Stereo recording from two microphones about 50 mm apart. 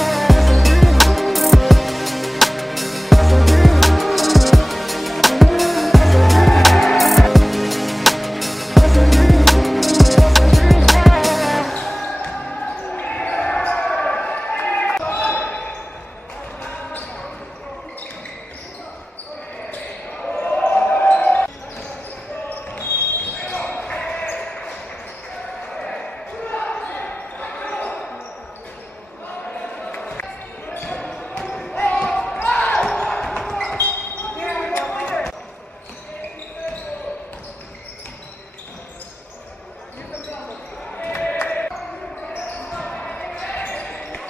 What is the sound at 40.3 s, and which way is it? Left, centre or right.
Basketball bounce, left.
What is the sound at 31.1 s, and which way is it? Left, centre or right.
Basketball bounce, centre.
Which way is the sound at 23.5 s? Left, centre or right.
Centre.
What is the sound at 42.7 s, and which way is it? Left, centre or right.
Basketball bounce, centre.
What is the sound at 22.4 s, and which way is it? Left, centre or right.
Basketball bounce, left.